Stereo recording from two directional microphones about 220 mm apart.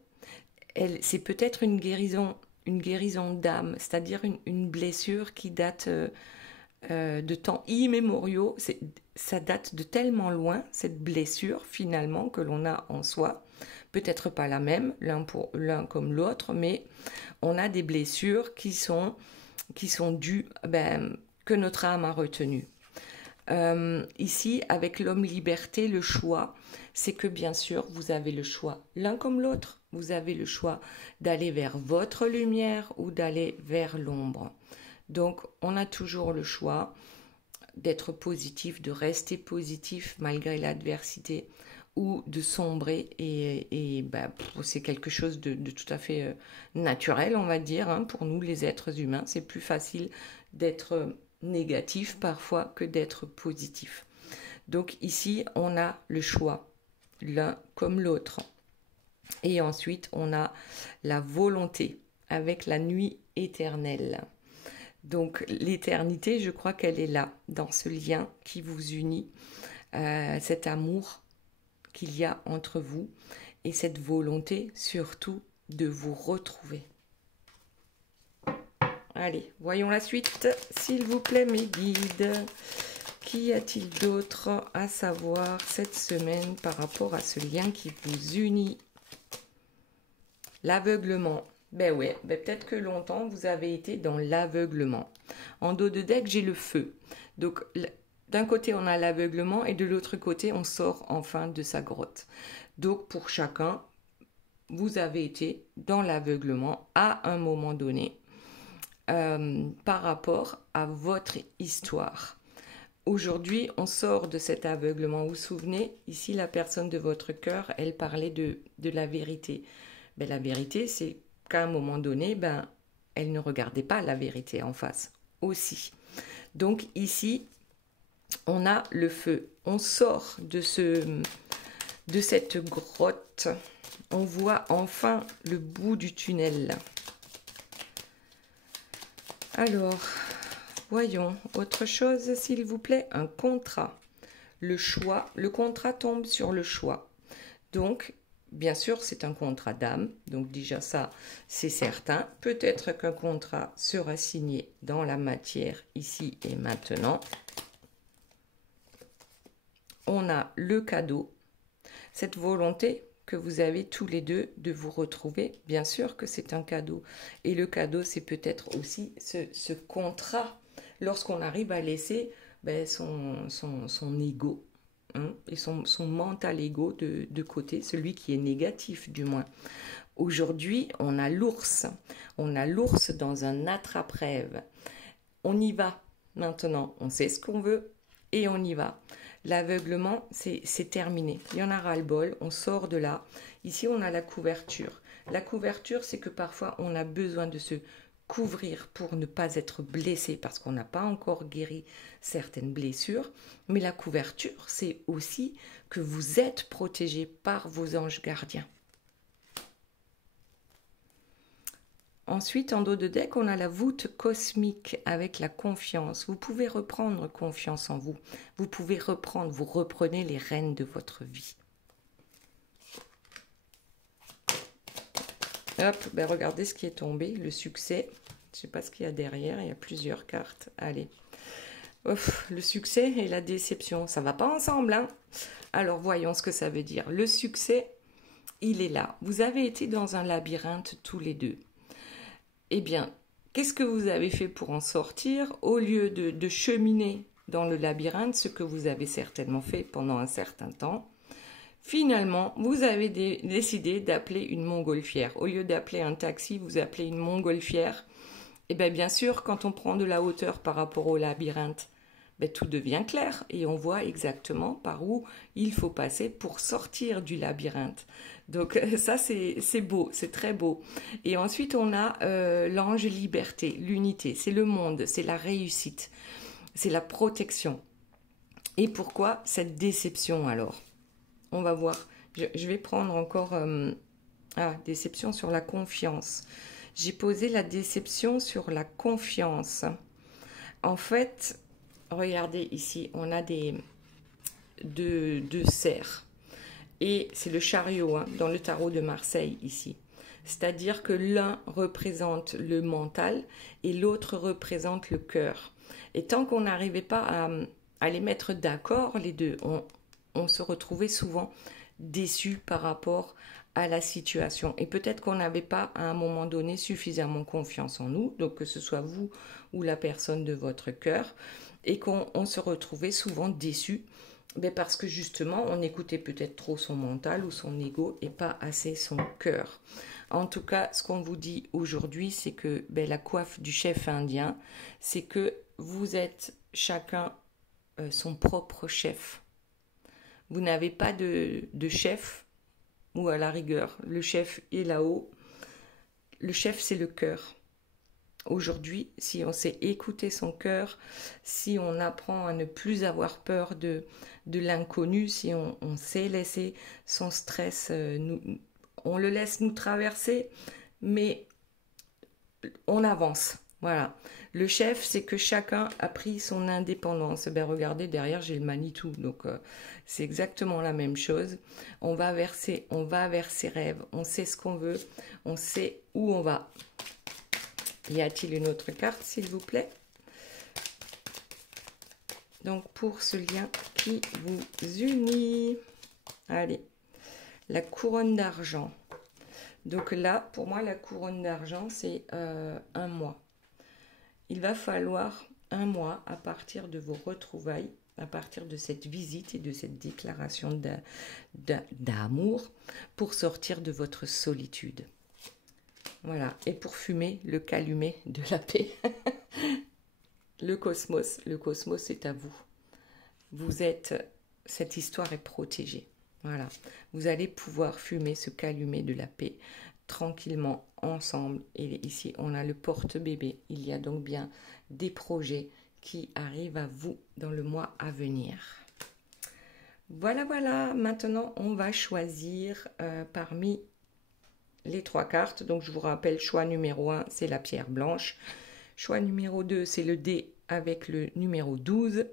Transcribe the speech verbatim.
c'est peut-être une guérison, une guérison d'âme, c'est-à-dire une, une blessure qui date euh, euh, de temps immémoriaux. C'est, ça date de tellement loin, cette blessure finalement que l'on a en soi. Peut-être pas la même, l'un, pour, l'un comme l'autre, mais on a des blessures qui sont, qui sont dues, ben, que notre âme a retenues. Euh, ici, avec l'homme liberté, le choix, c'est que bien sûr, vous avez le choix, l'un comme l'autre. Vous avez le choix d'aller vers votre lumière ou d'aller vers l'ombre. Donc, on a toujours le choix d'être positif, de rester positif malgré l'adversité, ou de sombrer, et, et bah, c'est quelque chose de, de tout à fait euh, naturel, on va dire, hein, pour nous les êtres humains. C'est plus facile d'être négatif parfois que d'être positif. Donc ici, on a le choix, l'un comme l'autre. Et ensuite, on a la volonté avec la nuit éternelle. Donc l'éternité, je crois qu'elle est là, dans ce lien qui vous unit, euh, cet amour qu'il y a entre vous et cette volonté surtout de vous retrouver. Allez, voyons la suite, s'il vous plaît mes guides. Qu'y a-t-il d'autre à savoir cette semaine par rapport à ce lien qui vous unit? L'aveuglement. Ben ouais, ben peut-être que longtemps vous avez été dans l'aveuglement. En dos de deck, j'ai le feu. Donc d'un côté, on a l'aveuglement et de l'autre côté, on sort enfin de sa grotte. Donc, pour chacun, vous avez été dans l'aveuglement à un moment donné euh, par rapport à votre histoire. Aujourd'hui, on sort de cet aveuglement. Vous vous souvenez, ici, la personne de votre cœur, elle parlait de, de la vérité. Ben, la vérité, c'est qu'à un moment donné, ben, elle ne regardait pas la vérité en face aussi. Donc, ici, on a le feu, on sort de, ce, de cette grotte, on voit enfin le bout du tunnel. Alors, voyons, autre chose s'il vous plaît, un contrat. Le choix, le contrat tombe sur le choix. Donc, bien sûr, c'est un contrat d'âme, donc déjà ça, c'est certain. Peut-être qu'un contrat sera signé dans la matière ici et maintenant. On a le cadeau, cette volonté que vous avez tous les deux de vous retrouver. Bien sûr que c'est un cadeau. Et le cadeau, c'est peut-être aussi ce, ce contrat, lorsqu'on arrive à laisser ben, son, son, son ego, hein, et son, son mental ego de, de côté, celui qui est négatif du moins. Aujourd'hui, on a l'ours. On a l'ours dans un attrape-rêve. On y va maintenant. On sait ce qu'on veut et on y va. L'aveuglement, c'est terminé. Il y en a ras-le-bol, on sort de là. Ici, on a la couverture. La couverture, c'est que parfois, on a besoin de se couvrir pour ne pas être blessé parce qu'on n'a pas encore guéri certaines blessures. Mais la couverture, c'est aussi que vous êtes protégé par vos anges gardiens. Ensuite, en dos de deck, on a la voûte cosmique avec la confiance. Vous pouvez reprendre confiance en vous. Vous pouvez reprendre, vous reprenez les rênes de votre vie. Hop, ben regardez ce qui est tombé, le succès. Je ne sais pas ce qu'il y a derrière, il y a plusieurs cartes. Allez. Ouf, le succès et la déception, ça ne va pas ensemble, hein? Alors, voyons ce que ça veut dire. Le succès, il est là. Vous avez été dans un labyrinthe tous les deux. Eh bien, qu'est-ce que vous avez fait pour en sortir? Au lieu de, de cheminer dans le labyrinthe, ce que vous avez certainement fait pendant un certain temps, finalement, vous avez dé décidé d'appeler une montgolfière. Au lieu d'appeler un taxi, vous appelez une montgolfière. Et bien, bien sûr, quand on prend de la hauteur par rapport au labyrinthe, ben, tout devient clair et on voit exactement par où il faut passer pour sortir du labyrinthe. Donc ça, c'est beau, c'est très beau. Et ensuite, on a euh, l'ange liberté, l'unité. C'est le monde, c'est la réussite, c'est la protection. Et pourquoi cette déception alors? On va voir. Je, je vais prendre encore euh, ah, déception sur la confiance. J'ai posé la déception sur la confiance. En fait, regardez ici, on a des deux, deux cerfs. Et c'est le chariot hein, dans le tarot de Marseille ici. C'est-à-dire que l'un représente le mental et l'autre représente le cœur. Et tant qu'on n'arrivait pas à, à les mettre d'accord, les deux, on, on se retrouvait souvent déçus par rapport à la situation. Et peut-être qu'on n'avait pas à un moment donné suffisamment confiance en nous, donc que ce soit vous ou la personne de votre cœur, et qu'on on se retrouvait souvent déçus. Mais parce que justement, on écoutait peut-être trop son mental ou son ego et pas assez son cœur. En tout cas, ce qu'on vous dit aujourd'hui, c'est que ben, la coiffe du chef indien, c'est que vous êtes chacun euh, son propre chef. Vous n'avez pas de, de chef, ou à la rigueur, le chef est là-haut. Le chef, c'est le cœur. Aujourd'hui, si on sait écouter son cœur, si on apprend à ne plus avoir peur de, de l'inconnu, si on, on sait laisser son stress, euh, nous, on le laisse nous traverser, mais on avance. Voilà. Le chef, c'est que chacun a pris son indépendance. Ben, regardez, derrière, j'ai le Manitou. Donc, euh, c'est exactement la même chose. On va vers ses, on va vers ses rêves. On sait ce qu'on veut. On sait où on va. Y a-t-il une autre carte, s'il vous plaît? Donc, pour ce lien qui vous unit. Allez. La couronne d'argent. Donc là, pour moi, la couronne d'argent, c'est euh, un mois. Il va falloir un mois à partir de vos retrouvailles, à partir de cette visite et de cette déclaration d'amour pour sortir de votre solitude. Voilà, et pour fumer le calumet de la paix. Le cosmos, le cosmos est à vous. Vous êtes, cette histoire est protégée. Voilà, vous allez pouvoir fumer ce calumet de la paix tranquillement ensemble. Et ici, on a le porte-bébé. Il y a donc bien des projets qui arrivent à vous dans le mois à venir. Voilà, voilà. Maintenant, on va choisir euh, parmi les trois cartes. Donc, je vous rappelle, choix numéro un, c'est la pierre blanche. Choix numéro deux, c'est le dé avec le numéro douze.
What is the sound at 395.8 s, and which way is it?
Speech, 35° left (ahead or behind).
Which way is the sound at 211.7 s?
40° left (ahead or behind).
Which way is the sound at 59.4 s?
45° left (ahead or behind).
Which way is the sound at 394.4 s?
30° left (ahead or behind).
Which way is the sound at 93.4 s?
40° left (ahead or behind).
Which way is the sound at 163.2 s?
45° left (ahead or behind).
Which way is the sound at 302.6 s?
35° left (ahead or behind).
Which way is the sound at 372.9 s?
40° left (ahead or behind).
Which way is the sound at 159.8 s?
45° left (ahead or behind).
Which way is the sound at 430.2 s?
40° left (ahead or behind).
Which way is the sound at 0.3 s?
40° left (ahead or behind).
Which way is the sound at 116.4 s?
40° left (ahead or behind).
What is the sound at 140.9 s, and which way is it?
Speech, 45° left (ahead or behind).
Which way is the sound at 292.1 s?
30° left (ahead or behind).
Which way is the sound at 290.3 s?
40° left (ahead or behind).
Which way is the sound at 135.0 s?
50° left (ahead or behind).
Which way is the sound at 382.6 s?
45° left (ahead or behind).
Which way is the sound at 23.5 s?
45° left (ahead or behind).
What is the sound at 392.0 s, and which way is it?
Speech, 25° left (ahead or behind).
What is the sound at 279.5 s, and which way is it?
Speech, 35° left (ahead or behind).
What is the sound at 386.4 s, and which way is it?
Speech, 40° left (ahead or behind).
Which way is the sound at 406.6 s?
45° left (ahead or behind).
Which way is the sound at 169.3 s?
35° left (ahead or behind).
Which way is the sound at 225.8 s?
40° left (ahead or behind).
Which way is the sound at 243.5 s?
30° left (ahead or behind).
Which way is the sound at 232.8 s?
35° left (ahead or behind).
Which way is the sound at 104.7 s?
45° left (ahead or behind).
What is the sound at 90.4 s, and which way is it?
Speech, 35° left (ahead or behind).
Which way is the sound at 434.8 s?
35° left (ahead or behind).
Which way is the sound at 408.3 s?
25° left (ahead or behind).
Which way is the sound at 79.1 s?
30° left (ahead or behind).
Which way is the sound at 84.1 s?
45° left (ahead or behind).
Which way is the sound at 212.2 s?
45° left (ahead or behind).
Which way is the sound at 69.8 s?
40° left (ahead or behind).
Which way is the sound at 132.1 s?
45° left (ahead or behind).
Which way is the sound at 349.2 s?
45° left (ahead or behind).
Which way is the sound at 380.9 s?
20° left (ahead or behind).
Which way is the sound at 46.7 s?
45° left (ahead or behind).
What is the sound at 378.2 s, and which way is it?
Speech, 40° left (ahead or behind).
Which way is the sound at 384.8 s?
45° left (ahead or behind).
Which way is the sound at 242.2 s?
30° left (ahead or behind).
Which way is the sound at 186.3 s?
35° left (ahead or behind).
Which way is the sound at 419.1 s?
40° left (ahead or behind).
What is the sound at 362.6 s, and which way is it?
Speech, 45° left (ahead or behind).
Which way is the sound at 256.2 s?
30° left (ahead or behind).